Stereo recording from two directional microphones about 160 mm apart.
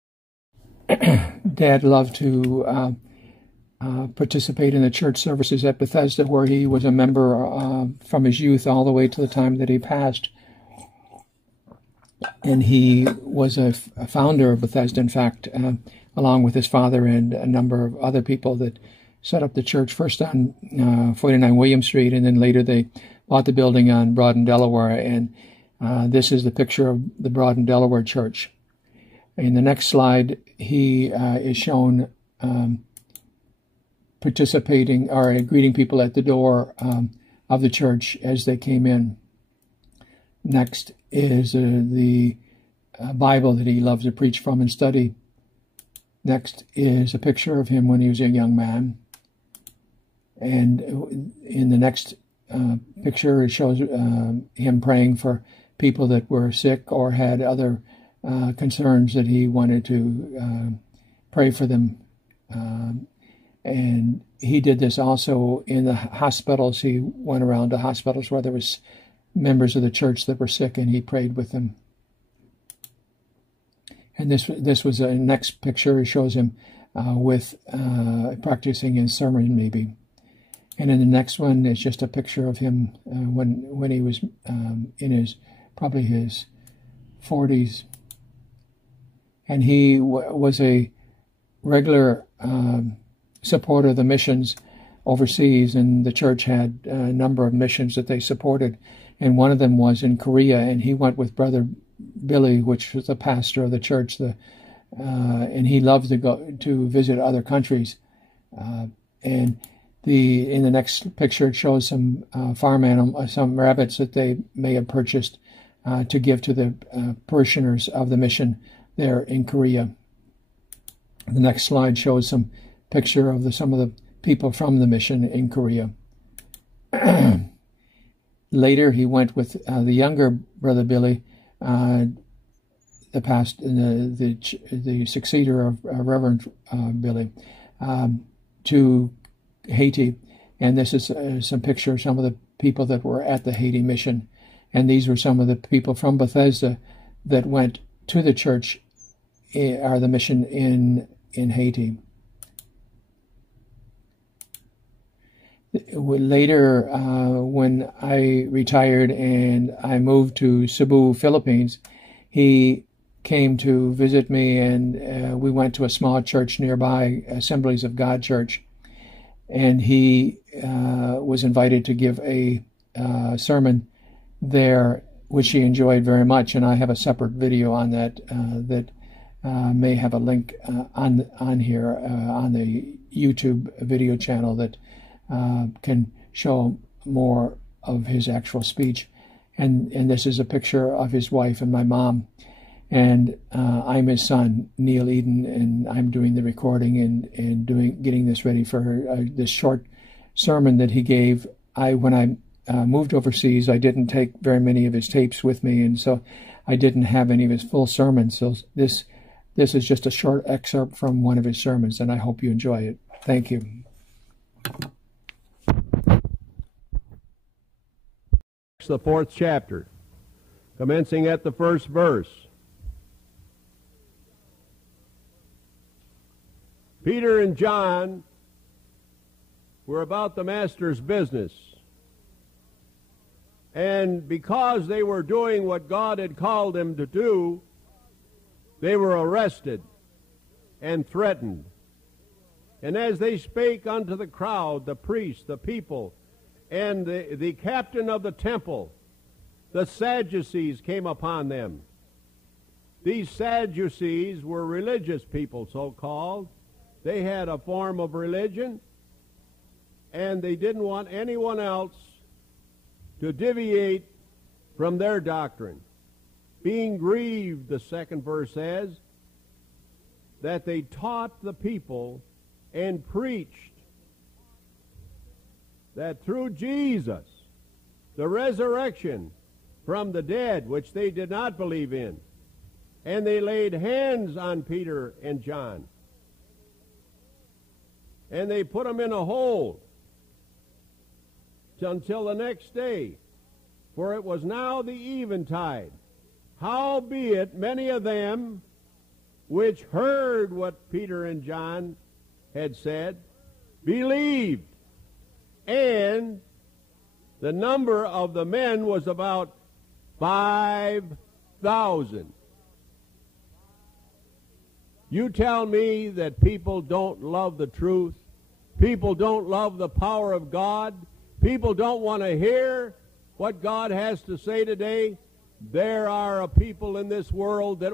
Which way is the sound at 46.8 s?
25° left (ahead or behind).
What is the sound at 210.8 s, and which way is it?
Speech, 20° left (ahead or behind).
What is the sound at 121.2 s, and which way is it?
Speech, 25° left (ahead or behind).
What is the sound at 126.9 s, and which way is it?
Throat clearing, 25° left (ahead or behind).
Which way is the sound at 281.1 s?
15° right (ahead or behind).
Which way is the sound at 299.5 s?
15° right (ahead or behind).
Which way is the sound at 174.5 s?
20° left (ahead or behind).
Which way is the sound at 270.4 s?
15° right (ahead or behind).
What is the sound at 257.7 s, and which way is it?
A man's voice, 15° right (ahead or behind).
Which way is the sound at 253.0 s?
10° right (ahead or behind).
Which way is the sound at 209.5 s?
15° left (ahead or behind).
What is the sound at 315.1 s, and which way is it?
A man's voice, 10° right (ahead or behind).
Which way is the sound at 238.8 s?
10° right (ahead or behind).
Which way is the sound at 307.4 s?
15° right (ahead or behind).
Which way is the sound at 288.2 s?
15° right (ahead or behind).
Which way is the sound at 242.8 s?
10° right (ahead or behind).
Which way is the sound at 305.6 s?
10° right (ahead or behind).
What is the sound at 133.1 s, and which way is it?
Speech, 25° left (ahead or behind).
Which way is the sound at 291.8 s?
15° right (ahead or behind).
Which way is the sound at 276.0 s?
15° right (ahead or behind).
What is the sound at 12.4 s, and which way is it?
Speech, 20° left (ahead or behind).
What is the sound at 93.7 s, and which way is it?
Speech, 20° left (ahead or behind).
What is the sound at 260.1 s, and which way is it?
A man's voice, 15° right (ahead or behind).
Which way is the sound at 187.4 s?
20° left (ahead or behind).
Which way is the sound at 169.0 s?
20° left (ahead or behind).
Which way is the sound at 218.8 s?
10° right (ahead or behind).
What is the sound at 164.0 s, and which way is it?
Speech, 20° left (ahead or behind).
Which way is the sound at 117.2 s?
25° left (ahead or behind).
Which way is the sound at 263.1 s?
15° right (ahead or behind).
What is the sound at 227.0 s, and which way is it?
A man's voice, 10° right (ahead or behind).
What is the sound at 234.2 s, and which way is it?
A man's voice, 10° right (ahead or behind).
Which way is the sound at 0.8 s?
10° left (ahead or behind).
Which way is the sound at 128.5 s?
20° left (ahead or behind).